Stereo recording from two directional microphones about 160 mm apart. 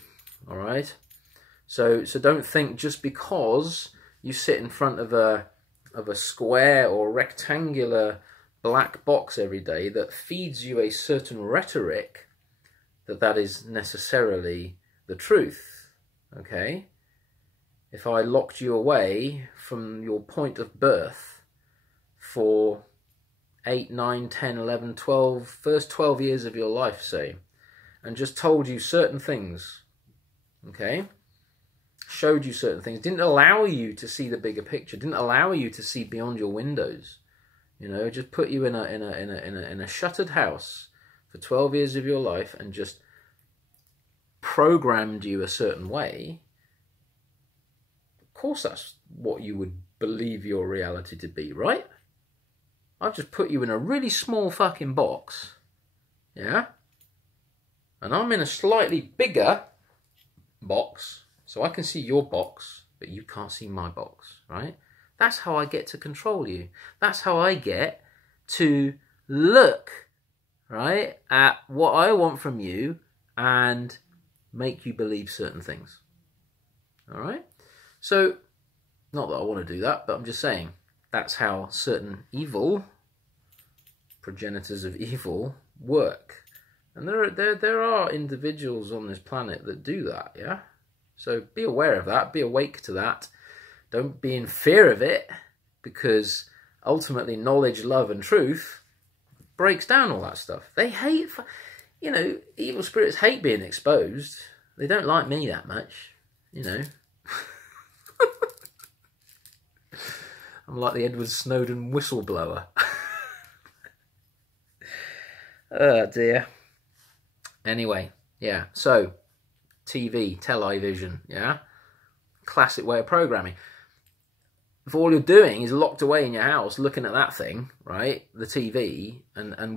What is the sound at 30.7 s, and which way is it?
Speech, 15° right (ahead or behind).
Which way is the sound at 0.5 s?
15° right (ahead or behind).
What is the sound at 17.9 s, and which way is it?
Speech, 15° right (ahead or behind).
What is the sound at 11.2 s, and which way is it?
Speech, 20° right (ahead or behind).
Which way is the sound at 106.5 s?
15° right (ahead or behind).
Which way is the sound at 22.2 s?
15° right (ahead or behind).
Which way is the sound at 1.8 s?
15° right (ahead or behind).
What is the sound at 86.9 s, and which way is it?
Speech, 15° right (ahead or behind).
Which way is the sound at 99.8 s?
15° right (ahead or behind).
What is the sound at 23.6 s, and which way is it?
Speech, 15° right (ahead or behind).